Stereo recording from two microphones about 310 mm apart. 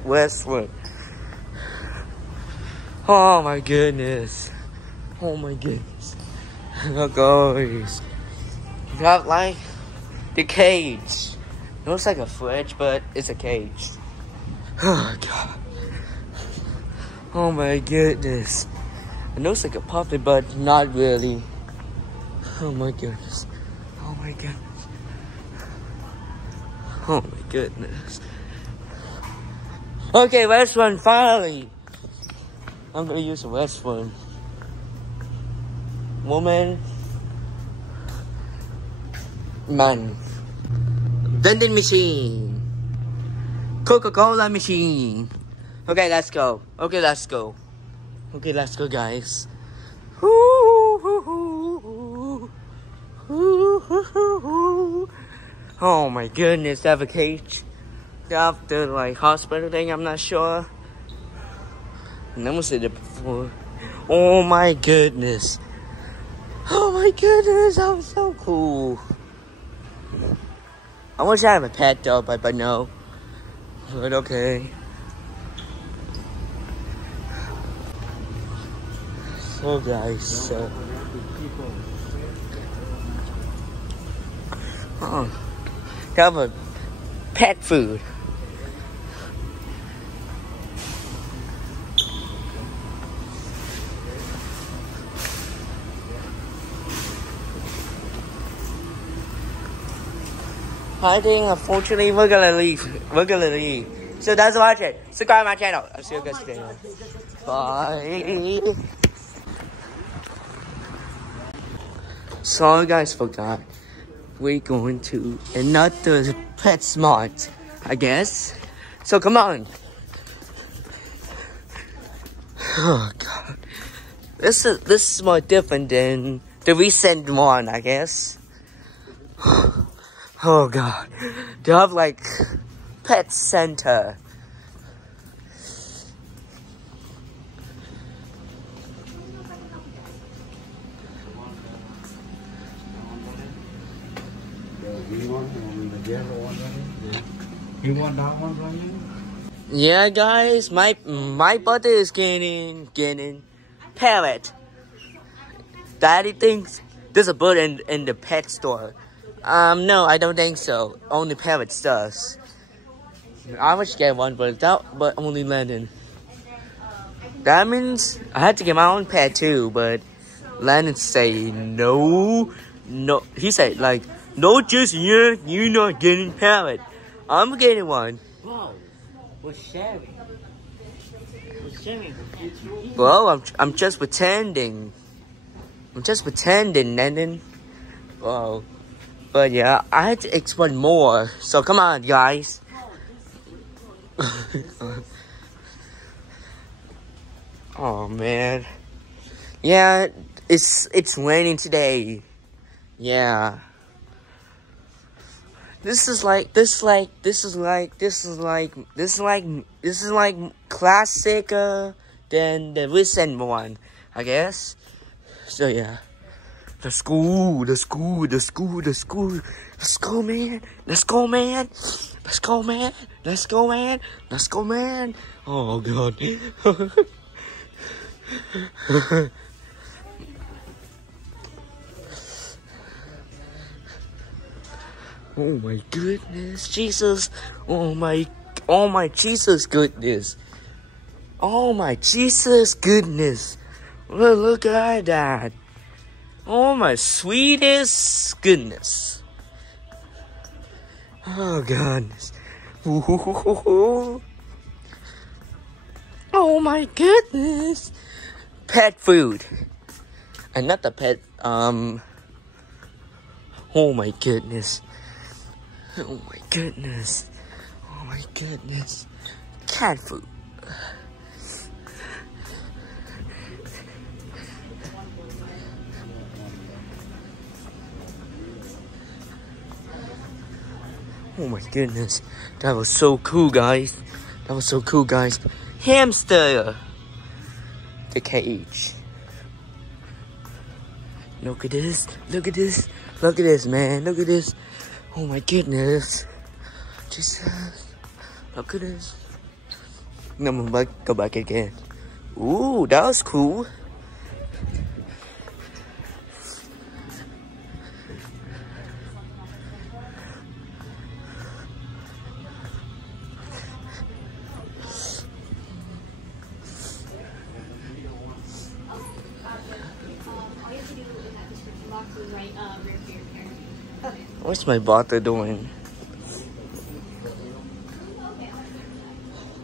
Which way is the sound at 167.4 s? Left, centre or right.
Centre.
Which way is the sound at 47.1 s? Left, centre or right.
Centre.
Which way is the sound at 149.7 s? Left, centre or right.
Centre.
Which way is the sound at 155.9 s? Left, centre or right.
Centre.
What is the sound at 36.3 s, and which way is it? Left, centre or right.
Speech, right.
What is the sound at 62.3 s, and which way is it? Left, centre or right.
Speech, centre.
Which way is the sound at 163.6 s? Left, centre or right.
Centre.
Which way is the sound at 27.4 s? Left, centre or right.
Centre.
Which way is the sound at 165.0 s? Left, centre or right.
Centre.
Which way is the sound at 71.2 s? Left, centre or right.
Centre.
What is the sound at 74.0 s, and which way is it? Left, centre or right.
Speech, centre.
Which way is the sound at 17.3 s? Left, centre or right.
Centre.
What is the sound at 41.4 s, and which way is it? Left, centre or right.
Speech, centre.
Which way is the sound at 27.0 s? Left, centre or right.
Centre.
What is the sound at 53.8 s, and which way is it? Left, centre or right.
Speech, centre.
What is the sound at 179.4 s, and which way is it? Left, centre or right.
A man's voice, right.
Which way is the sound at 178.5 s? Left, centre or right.
Right.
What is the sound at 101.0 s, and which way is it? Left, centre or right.
Speech, centre.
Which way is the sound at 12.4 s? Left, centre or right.
Centre.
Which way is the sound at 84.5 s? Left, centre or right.
Centre.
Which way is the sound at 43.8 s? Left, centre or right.
Centre.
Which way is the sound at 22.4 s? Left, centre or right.
Centre.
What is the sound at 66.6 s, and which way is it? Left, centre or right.
Speech, centre.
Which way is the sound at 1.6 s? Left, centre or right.
Centre.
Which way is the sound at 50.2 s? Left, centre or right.
Centre.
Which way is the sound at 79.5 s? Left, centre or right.
Centre.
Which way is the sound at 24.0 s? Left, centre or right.
Centre.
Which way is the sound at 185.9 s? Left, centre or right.
Centre.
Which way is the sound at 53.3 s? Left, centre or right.
Centre.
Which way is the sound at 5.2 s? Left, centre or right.
Centre.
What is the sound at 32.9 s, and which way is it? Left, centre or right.
Speech, centre.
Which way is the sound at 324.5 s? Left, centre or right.
Centre.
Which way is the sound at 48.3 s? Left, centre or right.
Right.